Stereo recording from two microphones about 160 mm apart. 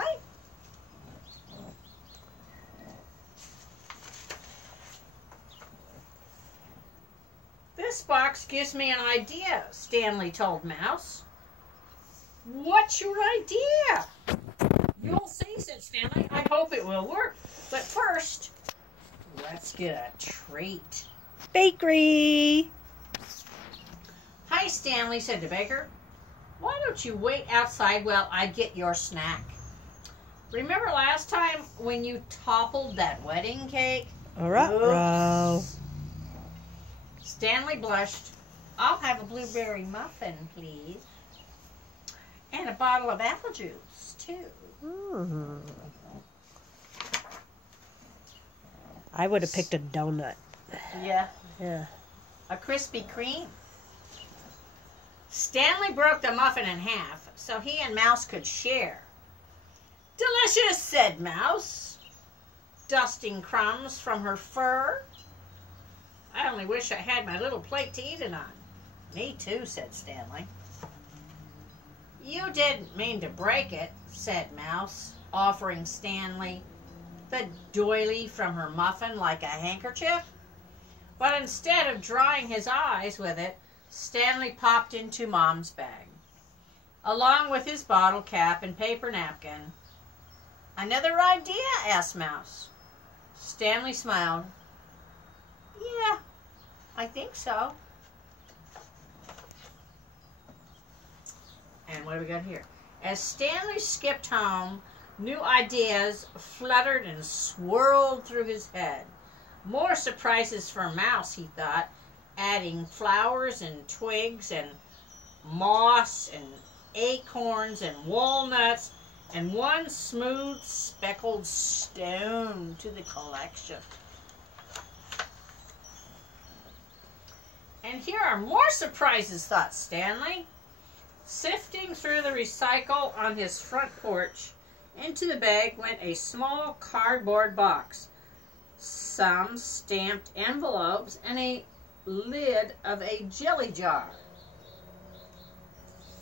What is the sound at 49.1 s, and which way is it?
A woman's voice, 10° right (ahead or behind).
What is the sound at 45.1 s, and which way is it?
A woman's voice, 10° right (ahead or behind).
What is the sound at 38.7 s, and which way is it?
Speech, centre (ahead or behind).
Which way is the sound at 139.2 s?
15° right (ahead or behind).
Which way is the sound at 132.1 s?
15° right (ahead or behind).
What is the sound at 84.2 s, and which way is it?
Speech, 5° right (ahead or behind).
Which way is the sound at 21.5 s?
5° right (ahead or behind).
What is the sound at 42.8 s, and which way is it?
A woman's voice, 5° right (ahead or behind).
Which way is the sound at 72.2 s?
10° right (ahead or behind).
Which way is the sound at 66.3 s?
5° right (ahead or behind).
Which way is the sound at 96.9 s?
10° right (ahead or behind).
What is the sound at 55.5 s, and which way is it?
A woman's voice, centre (ahead or behind).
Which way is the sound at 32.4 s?
5° right (ahead or behind).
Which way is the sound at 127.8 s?
10° right (ahead or behind).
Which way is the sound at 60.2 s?
5° right (ahead or behind).